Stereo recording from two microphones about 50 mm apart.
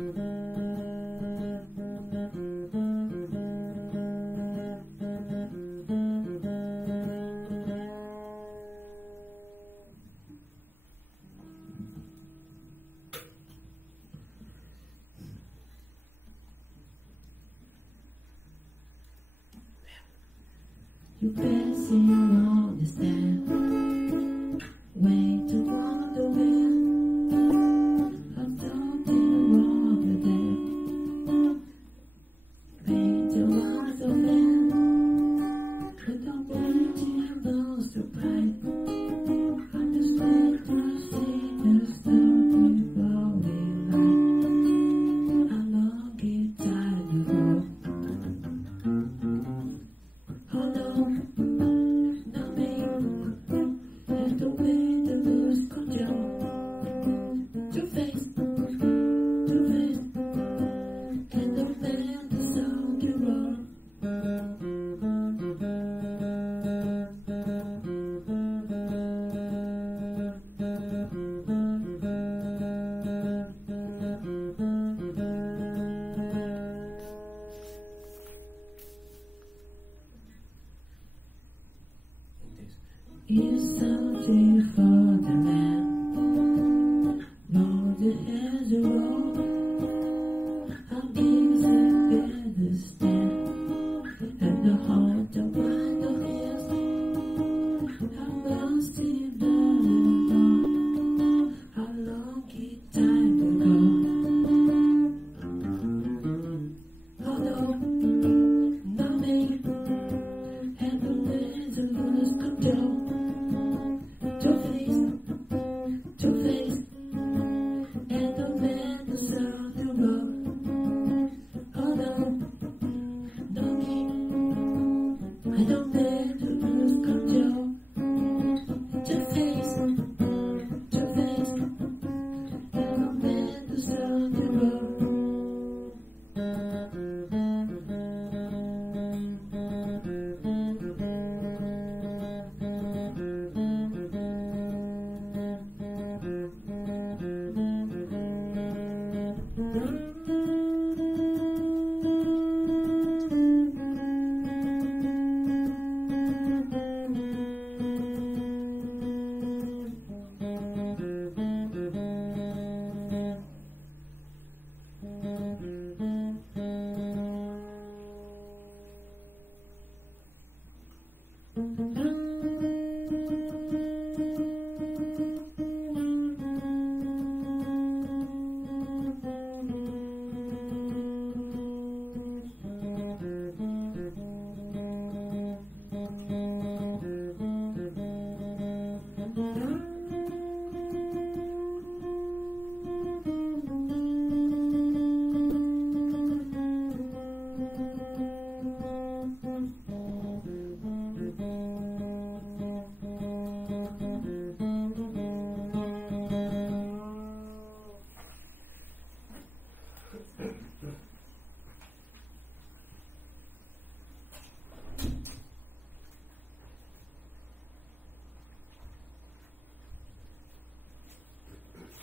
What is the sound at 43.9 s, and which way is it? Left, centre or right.
Music, right.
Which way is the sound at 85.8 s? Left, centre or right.
Right.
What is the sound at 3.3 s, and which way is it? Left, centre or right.
Guitar, left.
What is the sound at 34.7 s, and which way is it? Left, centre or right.
Music, right.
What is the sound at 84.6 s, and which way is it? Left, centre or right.
Music, right.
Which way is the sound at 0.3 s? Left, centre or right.
Left.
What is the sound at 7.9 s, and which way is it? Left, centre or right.
Music, right.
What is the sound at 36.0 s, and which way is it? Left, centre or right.
Music, right.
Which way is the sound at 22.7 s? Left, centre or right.
Centre.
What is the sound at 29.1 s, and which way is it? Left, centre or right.
Music, right.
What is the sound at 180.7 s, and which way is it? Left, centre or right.
Music, right.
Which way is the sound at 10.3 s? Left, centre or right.
Left.